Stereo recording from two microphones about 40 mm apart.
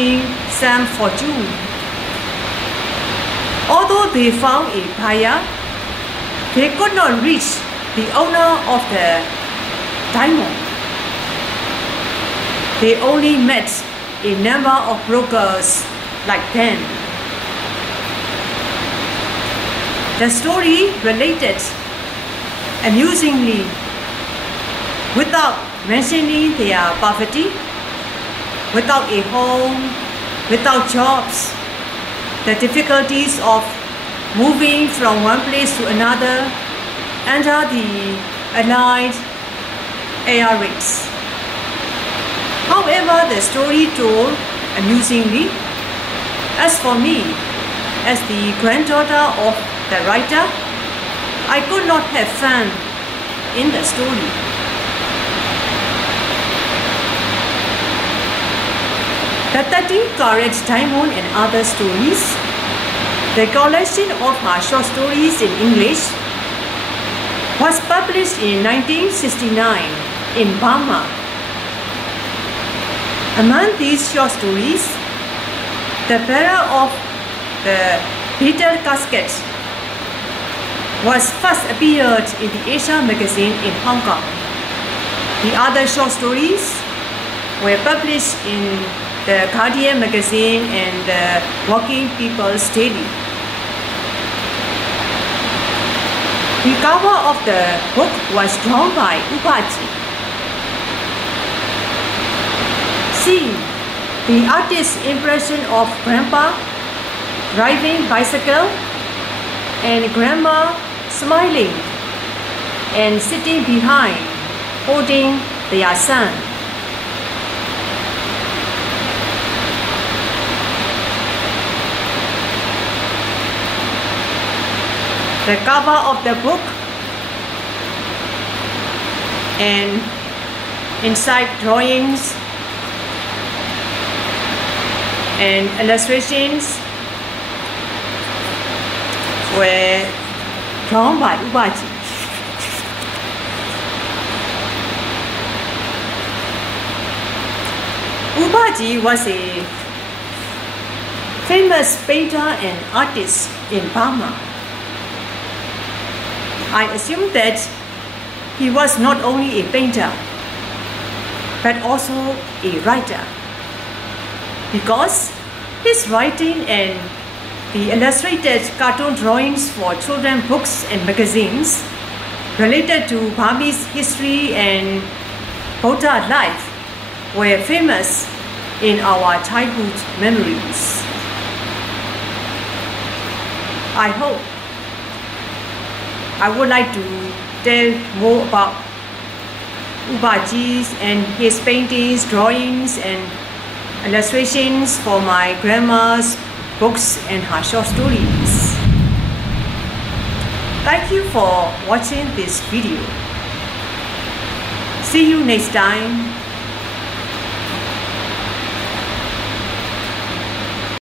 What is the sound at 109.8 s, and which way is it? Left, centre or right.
Speech, left.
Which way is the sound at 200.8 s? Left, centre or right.
Left.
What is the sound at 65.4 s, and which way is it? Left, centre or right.
Speech, centre.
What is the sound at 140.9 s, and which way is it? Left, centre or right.
A woman's voice, left.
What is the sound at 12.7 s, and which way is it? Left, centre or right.
Speech, left.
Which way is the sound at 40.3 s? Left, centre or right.
Centre.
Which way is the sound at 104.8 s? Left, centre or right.
Centre.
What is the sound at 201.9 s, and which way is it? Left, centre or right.
Speech, centre.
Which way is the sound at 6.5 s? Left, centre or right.
Centre.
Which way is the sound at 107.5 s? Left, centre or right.
Centre.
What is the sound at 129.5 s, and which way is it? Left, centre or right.
Speech, centre.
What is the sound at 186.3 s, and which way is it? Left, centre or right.
A woman's voice, centre.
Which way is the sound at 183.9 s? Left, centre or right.
Centre.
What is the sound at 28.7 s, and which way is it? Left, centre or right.
Speech, centre.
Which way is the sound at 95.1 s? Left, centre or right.
Left.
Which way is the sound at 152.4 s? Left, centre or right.
Left.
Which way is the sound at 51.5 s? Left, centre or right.
Centre.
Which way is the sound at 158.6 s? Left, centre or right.
Centre.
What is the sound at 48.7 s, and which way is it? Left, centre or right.
Speech, centre.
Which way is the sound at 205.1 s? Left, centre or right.
Centre.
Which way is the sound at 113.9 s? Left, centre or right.
Centre.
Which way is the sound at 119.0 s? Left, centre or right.
Left.